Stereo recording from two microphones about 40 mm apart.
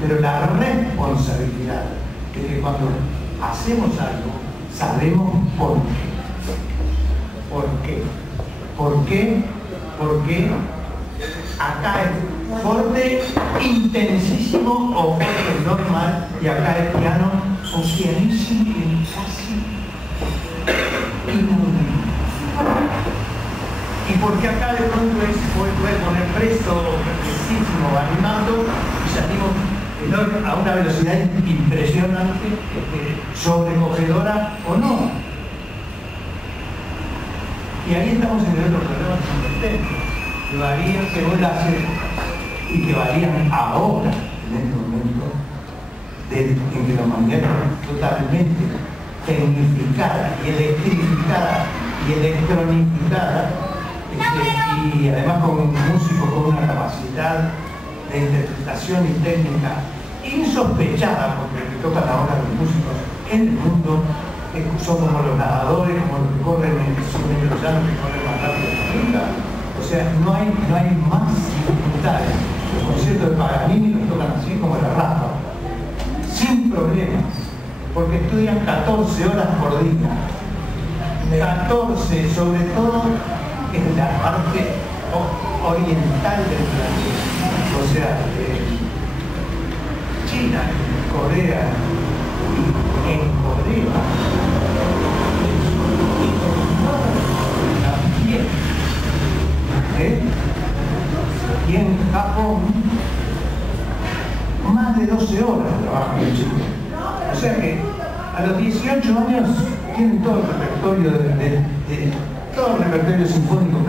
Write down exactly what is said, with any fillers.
pero la responsabilidad de que cuando hacemos algo sabemos por qué. ¿Por qué? ¿Por qué? Porque acá es fuerte, intensísimo o fuerte normal, y acá es piano o pianísimo y casi inaudible. Y porque acá de pronto es, puede poner presto, precisísimo, animado, y salimos a una velocidad impresionante, sobrecogedora o no. Y ahí estamos en el otro problema que son que varían, que vos las haces y que varían ahora, en este momento, de, en que la humanidad es totalmente tecnificada y electrificada y electronificada, este, y además con un músico con una capacidad de interpretación y técnica insospechada, porque le tocan ahora a los músicos en el mundo, eh, son como los nadadores, como los que corren en el sur de los llanos, que corren más rápido que nunca. O sea, no hay, no hay más dificultades. Los conciertos de Paganini los tocan así como la raspa, sin problemas, porque estudian catorce horas por día. catorce, sobre todo en la parte oriental del planeta. O sea, eh, China, Corea, y en Corea también, ¿eh? Y en Japón más de doce horas trabajan en Chile. O sea que a los dieciocho años tienen todo el repertorio de, de, de todo el repertorio sinfónico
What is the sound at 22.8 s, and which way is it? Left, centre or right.
Vehicle, centre.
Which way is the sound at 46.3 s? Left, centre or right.
Centre.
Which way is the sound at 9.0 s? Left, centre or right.
Right.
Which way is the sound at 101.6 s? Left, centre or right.
Centre.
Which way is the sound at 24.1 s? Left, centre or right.
Centre.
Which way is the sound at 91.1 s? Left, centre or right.
Centre.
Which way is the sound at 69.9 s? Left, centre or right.
Centre.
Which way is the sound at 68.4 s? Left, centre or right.
Centre.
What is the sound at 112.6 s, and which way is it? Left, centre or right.
A man's voice, centre.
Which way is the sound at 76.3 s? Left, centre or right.
Centre.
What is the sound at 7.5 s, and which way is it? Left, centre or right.
A man's voice, centre.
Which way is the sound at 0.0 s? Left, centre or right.
Centre.